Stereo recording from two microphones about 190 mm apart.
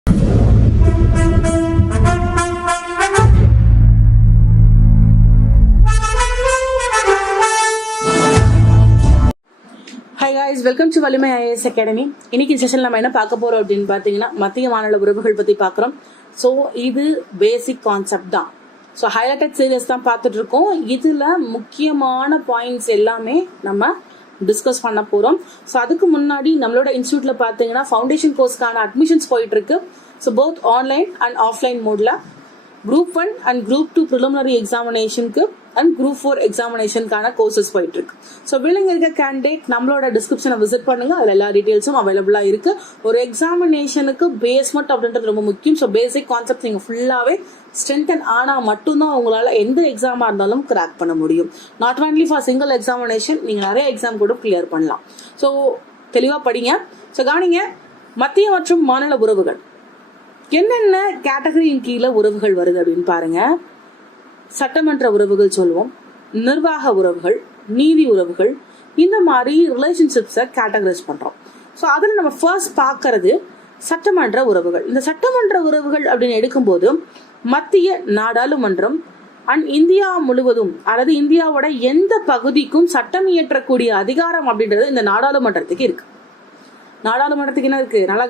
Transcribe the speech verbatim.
Hi guys, welcome to Valimai I A S Academy. இன்னைக்கு செஷன்ல நம்ம என்ன பார்க்க போறோம் அப்படின்னு பாத்தீங்கன்னா மத்திய மாநில உறவுகள் பத்தி பார்க்கறோம். சோ இது பேசிக் கான்செப்ட் தான். சோ ஹைலைட்டட் சீரிஸ் தான் பார்த்துட்டு இருக்கோம். இதுல முக்கியமான பாயிண்ட்ஸ் எல்லாமே நம்ம டிஸ்கஸ் பண்ண போறோம். சோ அதுக்கு முன்னாடி நம்மளோட இன்ஸ்டிடியூட்ல பாத்தீங்கன்னா ஃபவுண்டேஷன் கோர்ஸ்க்கான அட்மிஷன்ஸ் போயிட்டு இருக்கு. So both online and offline மோட்ல group one and group two preliminary எக்ஸாமினேஷனுக்கு and group four எக்ஸாமினேஷனுக்கான courses போயிட்டு இருக்கு. ஸோ வில்லிங் இருக்க கேண்டிடேட் நம்மளோட டிஸ்கிரிப்ஷனை விசிட் பண்ணுங்க. அதில் எல்லா டீடைல்ஸும் அவைலபிளா இருக்கு. ஒரு எக்ஸாமினேஷனுக்கு பேஸ்மெண்ட் அப்படின்றது ரொம்ப முக்கியம். ஸோ பேசிக் கான்செப்ட் நீங்க ஃபுல்லாவே ஸ்ட்ரென்தன் ஆனா மட்டும்தான் உங்களால எந்த எக்ஸாமா இருந்தாலும் கிராக் பண்ண முடியும். Not only for single examination, நீங்க நிறைய எக்ஸாம் கூட கிளியர் பண்ணலாம். ஸோ தெளிவா படிங்க. ஸோ கவனிங்க, மத்திய மற்றும் மாநில உறவுகள் என்னென்ன கேட்டகரியின் கீழே உறவுகள் வருது அப்படின்னு பாருங்க. சட்டமன்ற உறவுகள் சொல்லுவோம், நிர்வாக உறவுகள், நீதி உறவுகள், இந்த மாதிரி ரிலேஷன்ஷிப்ஸை கேட்டகரைஸ் பண்றோம். ஸோ அதில் நம்ம ஃபர்ஸ்ட் பார்க்கறது சட்டமன்ற உறவுகள். இந்த சட்டமன்ற உறவுகள் அப்படின்னு எடுக்கும்போது மத்திய நாடாளுமன்றம் அண்ட் இந்தியா முழுவதும் அல்லது இந்தியாவோட எந்த பகுதிக்கும் சட்டம் இயற்றக்கூடிய அதிகாரம் அப்படின்றது இந்த நாடாளுமன்றத்துக்கு இருக்கு. நாடாளுமன்றத்துக்கு என்ன இருக்கு? நல்லா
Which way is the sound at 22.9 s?
25° left (ahead or behind).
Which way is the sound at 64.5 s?
25° left (ahead or behind).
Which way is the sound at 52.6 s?
20° left (ahead or behind).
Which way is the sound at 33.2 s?
30° left (ahead or behind).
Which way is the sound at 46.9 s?
20° left (ahead or behind).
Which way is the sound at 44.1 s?
30° left (ahead or behind).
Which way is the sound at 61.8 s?
30° left (ahead or behind).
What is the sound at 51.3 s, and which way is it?
Speech, 35° left (ahead or behind).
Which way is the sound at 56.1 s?
30° left (ahead or behind).